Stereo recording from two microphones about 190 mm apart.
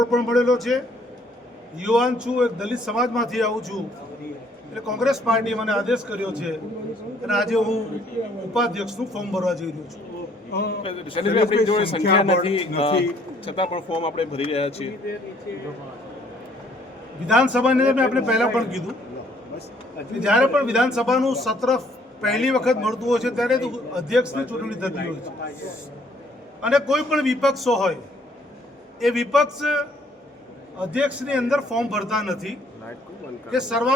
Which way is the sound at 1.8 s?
5° right (ahead or behind).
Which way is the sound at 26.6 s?
5° right (ahead or behind).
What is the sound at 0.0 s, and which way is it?
A man's voice, centre (ahead or behind).